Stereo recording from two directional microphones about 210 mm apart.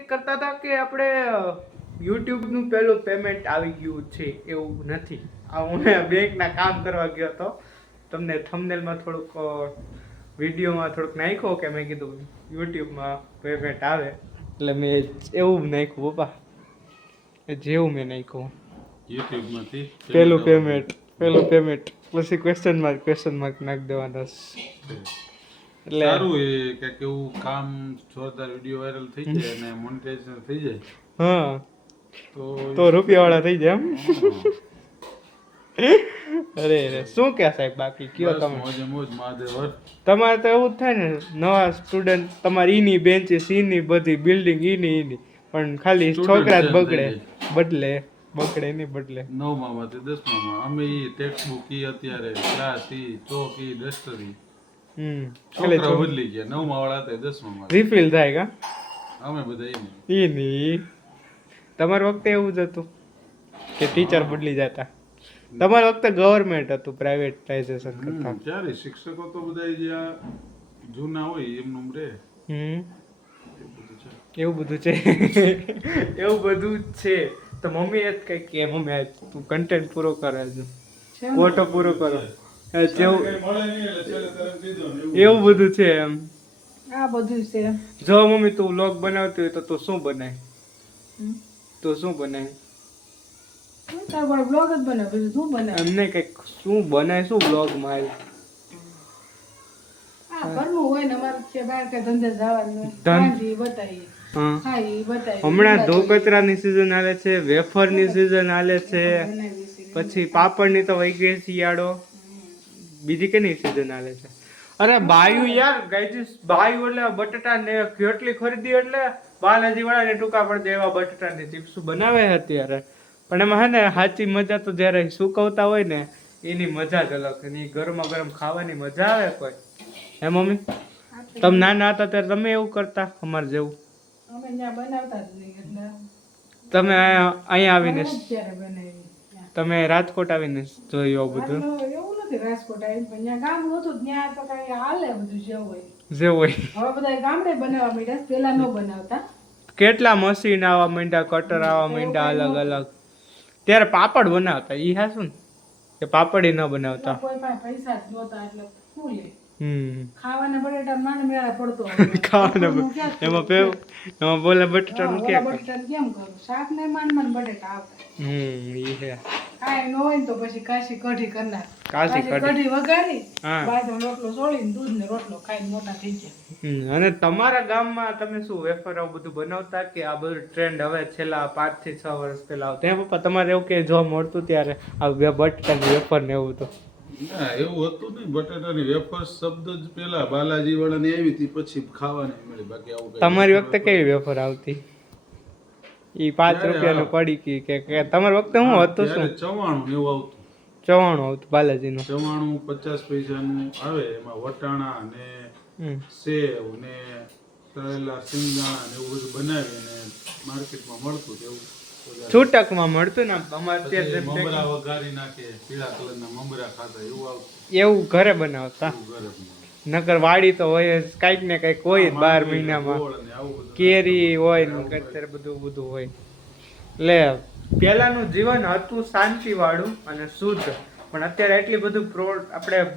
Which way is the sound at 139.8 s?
Centre (ahead or behind).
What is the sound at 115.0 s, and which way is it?
Speech, 55° right (ahead or behind).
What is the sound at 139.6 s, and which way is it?
A man's voice, centre (ahead or behind).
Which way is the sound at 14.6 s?
20° right (ahead or behind).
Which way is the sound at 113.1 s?
5° right (ahead or behind).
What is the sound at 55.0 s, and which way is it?
A man's voice, centre (ahead or behind).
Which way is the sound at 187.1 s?
10° right (ahead or behind).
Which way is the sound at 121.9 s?
30° right (ahead or behind).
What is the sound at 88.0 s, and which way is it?
Speech, 10° right (ahead or behind).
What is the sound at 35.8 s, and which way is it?
Speech, centre (ahead or behind).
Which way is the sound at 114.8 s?
30° right (ahead or behind).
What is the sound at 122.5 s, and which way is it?
A man's voice, 15° right (ahead or behind).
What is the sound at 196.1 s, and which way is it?
A man's voice, 5° right (ahead or behind).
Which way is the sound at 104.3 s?
5° right (ahead or behind).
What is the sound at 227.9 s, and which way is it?
A man's voice, 20° right (ahead or behind).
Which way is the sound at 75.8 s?
10° right (ahead or behind).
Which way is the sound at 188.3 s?
5° left (ahead or behind).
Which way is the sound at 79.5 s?
Centre (ahead or behind).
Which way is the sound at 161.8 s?
5° right (ahead or behind).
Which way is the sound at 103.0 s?
10° right (ahead or behind).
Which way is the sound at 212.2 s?
5° right (ahead or behind).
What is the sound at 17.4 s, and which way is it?
Speech, centre (ahead or behind).